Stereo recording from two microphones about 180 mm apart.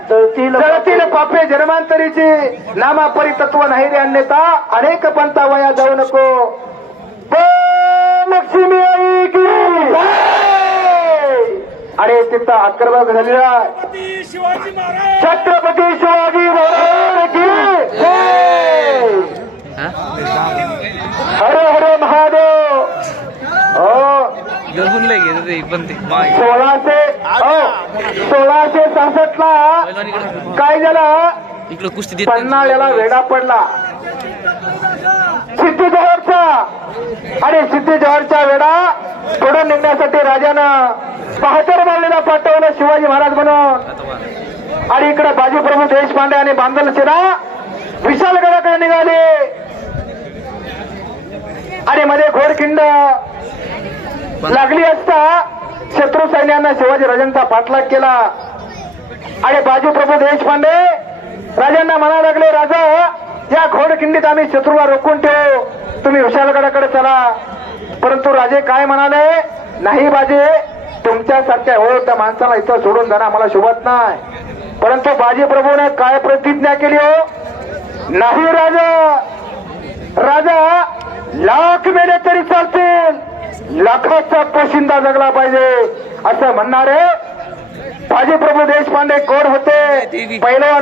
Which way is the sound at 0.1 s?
5° right (ahead or behind).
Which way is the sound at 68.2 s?
5° right (ahead or behind).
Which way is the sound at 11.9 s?
10° right (ahead or behind).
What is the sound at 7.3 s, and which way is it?
Shofar, 15° right (ahead or behind).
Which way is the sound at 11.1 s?
10° right (ahead or behind).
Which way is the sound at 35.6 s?
10° right (ahead or behind).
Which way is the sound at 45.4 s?
10° right (ahead or behind).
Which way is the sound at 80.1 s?
5° right (ahead or behind).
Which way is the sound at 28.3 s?
10° right (ahead or behind).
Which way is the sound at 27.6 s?
25° right (ahead or behind).